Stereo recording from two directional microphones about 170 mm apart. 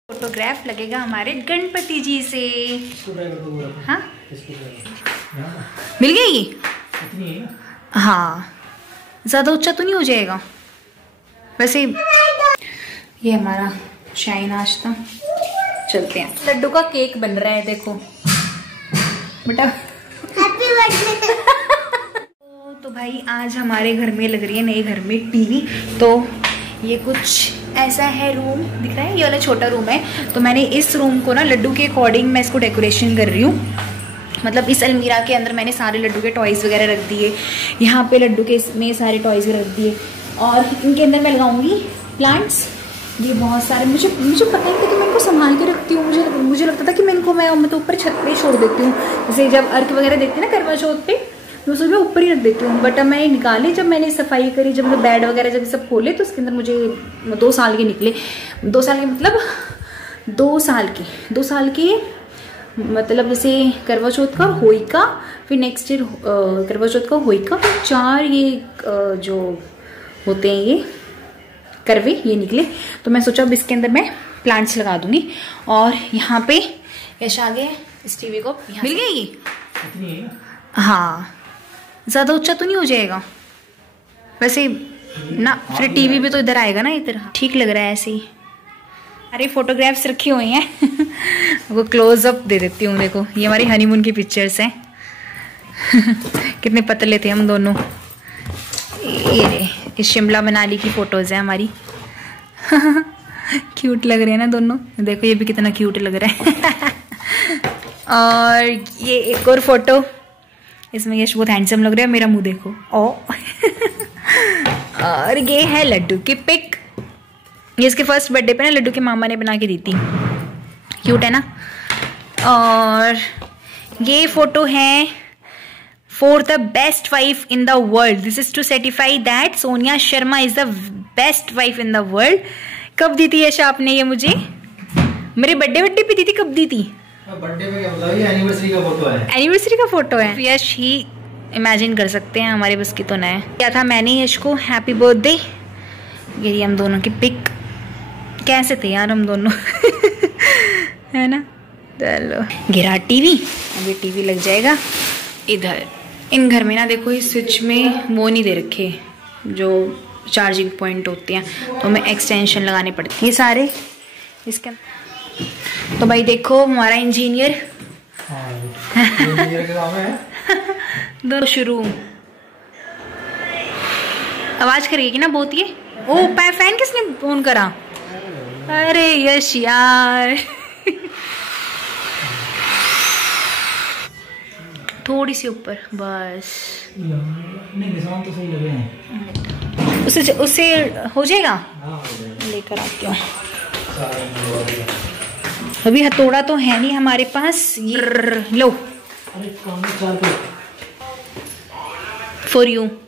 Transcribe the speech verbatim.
Photograph लगेगा हमारे गणपति जी से। हाँ मिल गया ये? हाँ ज़्यादा ऊंचा तो नहीं हो जाएगा वैसे। ये हमारा चाय नाश्ता, चलते हैं। लड्डू का केक बन रहा है, देखो बेटा। Happy birthday. तो भाई आज हमारे घर में लग रही है नए घर में टीवी। तो ये कुछ ऐसा है रूम, दिख रहा है ये वाला छोटा रूम है। तो मैंने इस रूम को ना लड्डू के अकॉर्डिंग मैं इसको डेकोरेशन कर रही हूँ। मतलब इस अलमीरा के अंदर मैंने सारे लड्डू के टॉयज़ वगैरह रख दिए, यहाँ पे लड्डू के इसमें सारे टॉयज़ रख दिए, और इनके अंदर मैं लगाऊंगी प्लांट्स। ये बहुत सारे मुझे मुझे पता नहीं था कि मैं इनको संभाल के रखती हूँ। मुझे मुझे लगता था कि मैं इनको मैं मैं तो ऊपर छत पे छोड़ देती हूँ, जैसे जब अर्क वगैरह देखते हैं ना करवा चौथ पे, तो उसमें ऊपर ही रख देती हूँ। बट अब मैं निकाली, जब मैंने सफाई करी, जब मतलब बेड वगैरह जब सब खोले, तो उसके अंदर मुझे दो साल के निकले। दो साल के मतलब दो साल के दो साल के मतलब जैसे करवा चौथ का होइका, फिर नेक्स्ट ईयर करवा चौथ का होइका, फिर चार ये आ, जो होते हैं ये करवे, ये निकले। तो मैं सोचा अब इसके अंदर मैं प्लांट्स लगा दूंगी। और यहाँ पे यश आ गया इस टीवी को, मिल गया ये? हाँ ज़्यादा ऊंचा तो नहीं हो जाएगा वैसे ना, फिर टीवी भी तो इधर आएगा ना, इधर ठीक लग रहा है ऐसे ही। अरे फोटोग्राफ्स रखी हुई हैं वो क्लोजअप दे देती हूँ। देखो ये हमारी हनीमून की पिक्चर्स हैं कितने पतले थे हम दोनों। ये इस शिमला मनाली की फोटोज है हमारी क्यूट लग रहे हैं ना दोनों। देखो ये भी कितना क्यूट लग रहा है और ये एक और फोटो, इसमें यश बहुत हैंडसम लग रहा है, मेरा मुंह देखो ओ और ये है लड्डू की पिक। ये इसके फर्स्ट बर्थडे पे ना लड्डू के मामा ने बना के दी थी, क्यूट है ना। और ये फोटो है for the best wife in the world, this is to certify that Sonia Sharma is the best wife in the world. कब दी थी यश आपने ये मुझे? मेरे बर्थडे बर्थडे पे दी थी। कब दी थी? बर्थडे पे क्या मतलब, ये एनिवर्सरी का फोटो है। एनिवर्सरी का फोटो है। यश ही इमेजिन कर सकते हैं, हमारे बस की तो ना है। क्या था मैंने यश को हैप्पी बर्थडे, ये हम दोनों की पिक। कैसे थे यार हम दोनों है ना। चलो गिरा टीवी, अभी टीवी लग जाएगा इधर। इन घर में ना देखो इस स्विच में वो नहीं दे रखे जो चार्जिंग पॉइंट होते हैं, तो हमें एक्सटेंशन लगाने पड़ती है ये सारे इसके। तो भाई देखो हमारा इंजीनियर इंजीनियर के काम है दो शुरू। आवाज करेगी ना बहुत ये। ओ फैन किसने ऑन करा? अरे यश यार थोड़ी सी ऊपर बस, नहीं तो सही लग रहे हैं। उससे उससे हो जाएगा, लेकर आती हूँ। अभी हथौड़ा तो है नहीं हमारे पास, ये लो फॉर यू।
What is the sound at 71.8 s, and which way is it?
Speech, centre (ahead or behind).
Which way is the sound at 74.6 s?
25° left (ahead or behind).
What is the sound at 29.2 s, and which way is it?
A woman's voice, 10° right (ahead or behind).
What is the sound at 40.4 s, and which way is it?
A woman's voice, 45° left (ahead or behind).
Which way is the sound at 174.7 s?
5° left (ahead or behind).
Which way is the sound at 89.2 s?
Centre (ahead or behind).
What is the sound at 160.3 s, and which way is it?
A woman's voice, 5° right (ahead or behind).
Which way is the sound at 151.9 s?
15° left (ahead or behind).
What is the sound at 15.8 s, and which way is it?
A woman's voice, 10° left (ahead or behind).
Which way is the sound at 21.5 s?
10° left (ahead or behind).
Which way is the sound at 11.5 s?
15° left (ahead or behind).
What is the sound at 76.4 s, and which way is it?
Speech, 5° left (ahead or behind).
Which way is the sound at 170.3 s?
5° left (ahead or behind).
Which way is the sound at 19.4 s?
30° left (ahead or behind).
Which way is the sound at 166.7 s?
10° left (ahead or behind).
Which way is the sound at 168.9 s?
5° left (ahead or behind).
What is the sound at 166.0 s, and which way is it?
A woman's voice, 20° left (ahead or behind).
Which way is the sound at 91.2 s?
10° left (ahead or behind).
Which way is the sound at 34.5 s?
15° left (ahead or behind).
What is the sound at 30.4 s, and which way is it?
A woman's voice, 5° left (ahead or behind).